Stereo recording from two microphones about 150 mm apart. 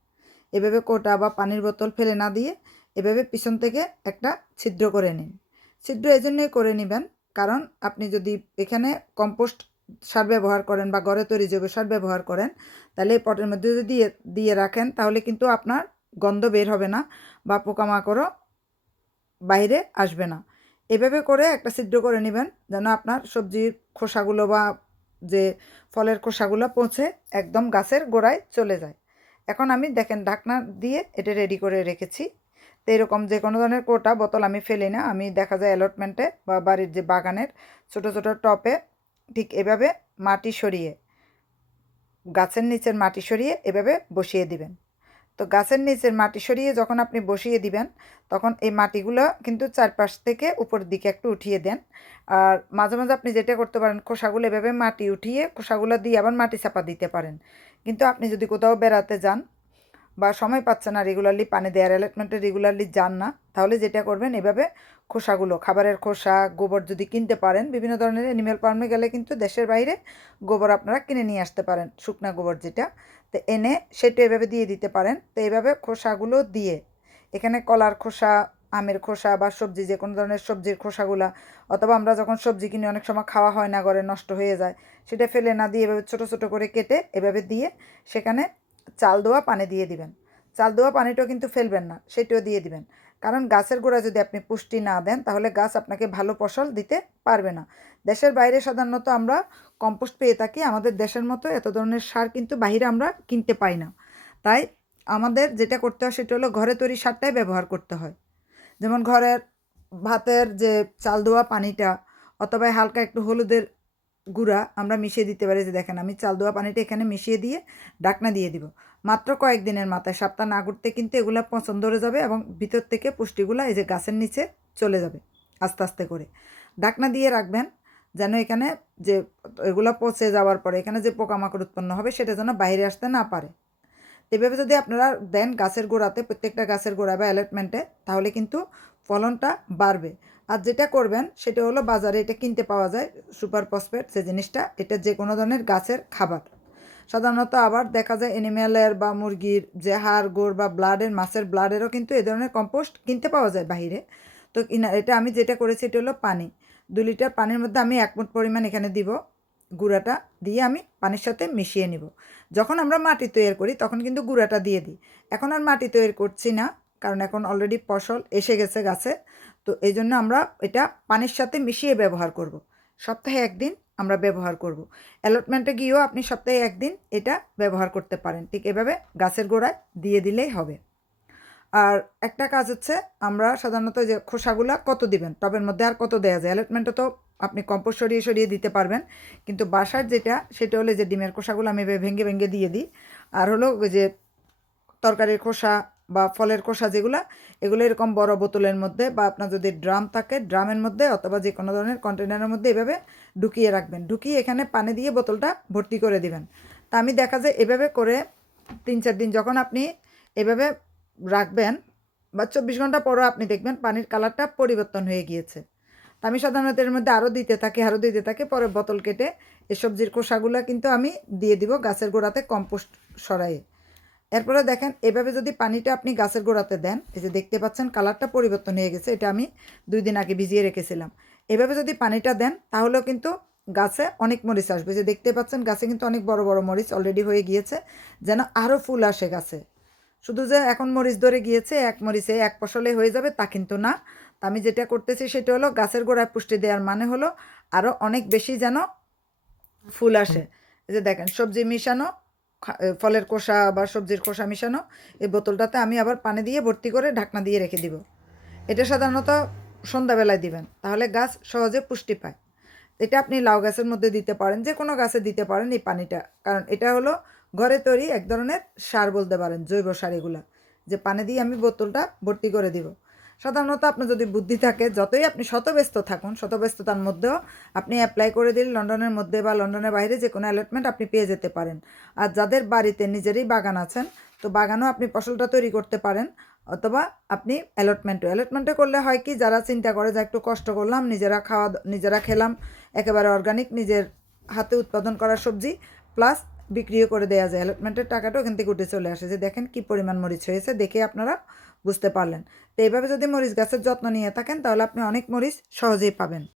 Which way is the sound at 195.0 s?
15° left (ahead or behind).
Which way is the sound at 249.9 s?
5° left (ahead or behind).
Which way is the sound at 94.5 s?
20° left (ahead or behind).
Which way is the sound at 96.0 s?
25° left (ahead or behind).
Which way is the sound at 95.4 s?
Centre (ahead or behind).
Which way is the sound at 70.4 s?
40° left (ahead or behind).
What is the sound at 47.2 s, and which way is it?
Speech, 5° left (ahead or behind).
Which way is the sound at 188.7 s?
15° left (ahead or behind).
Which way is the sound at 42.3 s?
5° left (ahead or behind).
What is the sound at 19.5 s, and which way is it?
Speech, 15° left (ahead or behind).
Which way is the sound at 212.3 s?
5° left (ahead or behind).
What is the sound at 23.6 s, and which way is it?
Speech, 15° left (ahead or behind).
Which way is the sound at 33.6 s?
10° right (ahead or behind).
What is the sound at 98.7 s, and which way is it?
Speech, 10° left (ahead or behind).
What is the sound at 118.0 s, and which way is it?
A woman's voice, 15° left (ahead or behind).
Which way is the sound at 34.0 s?
5° left (ahead or behind).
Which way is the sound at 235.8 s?
20° left (ahead or behind).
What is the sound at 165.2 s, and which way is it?
Speech, 15° left (ahead or behind).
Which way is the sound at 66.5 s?
35° left (ahead or behind).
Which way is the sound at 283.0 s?
15° left (ahead or behind).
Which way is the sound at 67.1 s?
15° left (ahead or behind).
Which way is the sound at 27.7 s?
10° right (ahead or behind).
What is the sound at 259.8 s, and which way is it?
Speech, 5° left (ahead or behind).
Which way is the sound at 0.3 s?
20° left (ahead or behind).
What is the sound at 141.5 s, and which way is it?
Speech, 20° left (ahead or behind).